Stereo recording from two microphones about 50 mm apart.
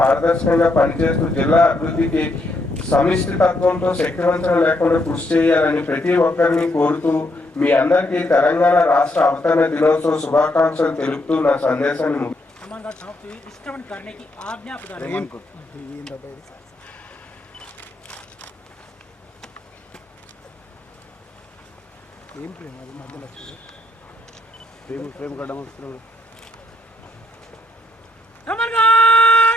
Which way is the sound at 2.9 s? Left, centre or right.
Left.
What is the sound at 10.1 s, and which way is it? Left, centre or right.
A man's voice, left.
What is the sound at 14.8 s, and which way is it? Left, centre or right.
Speech, left.